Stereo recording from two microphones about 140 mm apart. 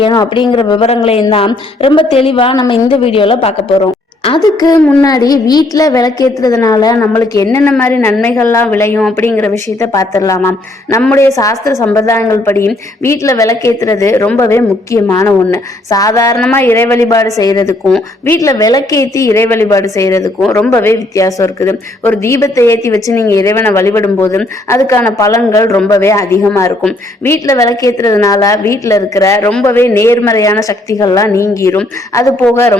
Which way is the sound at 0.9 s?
45° left (ahead or behind).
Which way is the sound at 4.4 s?
25° left (ahead or behind).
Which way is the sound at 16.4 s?
15° left (ahead or behind).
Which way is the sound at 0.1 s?
30° left (ahead or behind).